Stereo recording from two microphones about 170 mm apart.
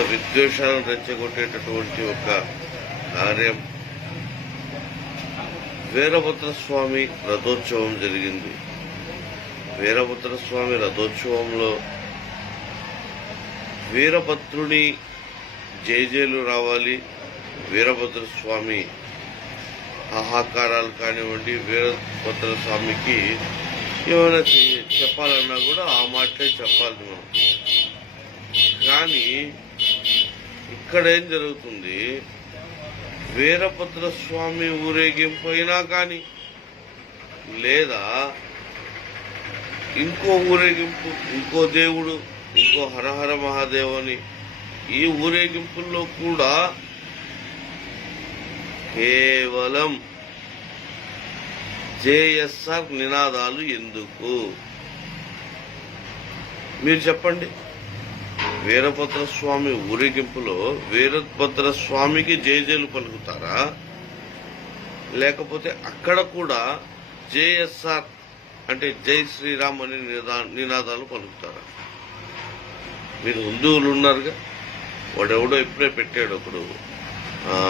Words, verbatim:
విద్వేషాలను రెచ్చగొట్టేటటువంటి ఒక కార్యం వీరభద్రస్వామి రథోత్సవం జరిగింది. వీరభద్రస్వామి రథోత్సవంలో వీరభద్రుని జయజయలు రావాలి, వీరభద్రస్వామి ఆహాకారాలు కానివ్వండి, వీరభద్రస్వామికి ఏమైనా చెప్పాలన్నా కూడా ఆ మాటలే చెప్పాలి మనం. కానీ ఇక్కడ ఏం జరుగుతుంది, వీరభద్రస్వామి ఊరేగింపు అయినా కానీ లేదా ఇంకో ఊరేగింపు, ఇంకో దేవుడు, ఇంకో హరహర మహాదేవని ఈ ఊరేగింపుల్లో కూడా కేవలం జేఎస్ఆర్ నినాదాలు ఎందుకు మీరు చెప్పండి. వీరభద్రస్వామి ఊరేగింపులో వీరభద్రస్వామికి జయజయలు పలుకుతారా, లేకపోతే అక్కడ కూడా జేఎస్ఆర్ అంటే జై శ్రీరామ్ అనే నినాదాలు పలుకుతారా? మీరు హిందువులు ఉన్నారుగా, వాడెవడో ఇప్పుడే పెట్టాడు ఒకడు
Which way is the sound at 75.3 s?
10° right (ahead or behind).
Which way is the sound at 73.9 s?
15° right (ahead or behind).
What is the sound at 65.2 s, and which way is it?
A man's voice, 15° right (ahead or behind).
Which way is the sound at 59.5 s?
15° right (ahead or behind).